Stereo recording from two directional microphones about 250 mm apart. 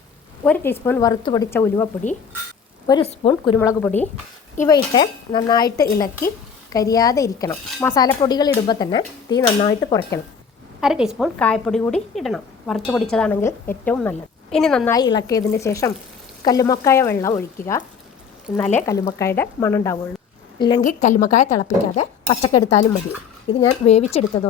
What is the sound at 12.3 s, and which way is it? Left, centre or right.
Speech, centre.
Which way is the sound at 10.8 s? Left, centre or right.
Centre.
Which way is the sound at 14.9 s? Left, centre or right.
Centre.